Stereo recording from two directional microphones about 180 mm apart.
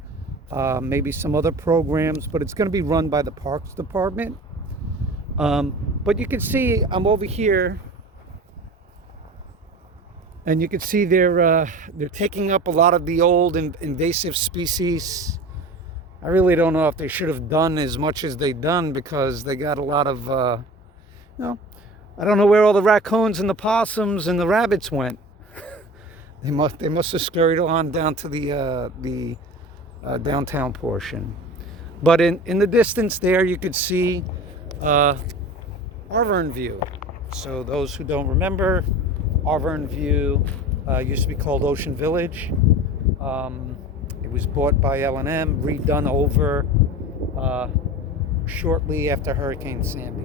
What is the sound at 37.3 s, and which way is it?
Speech, centre (ahead or behind).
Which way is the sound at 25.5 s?
5° left (ahead or behind).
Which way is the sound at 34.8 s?
45° right (ahead or behind).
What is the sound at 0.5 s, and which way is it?
Speech, 15° right (ahead or behind).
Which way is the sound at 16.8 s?
10° right (ahead or behind).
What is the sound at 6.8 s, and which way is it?
Speech, 30° right (ahead or behind).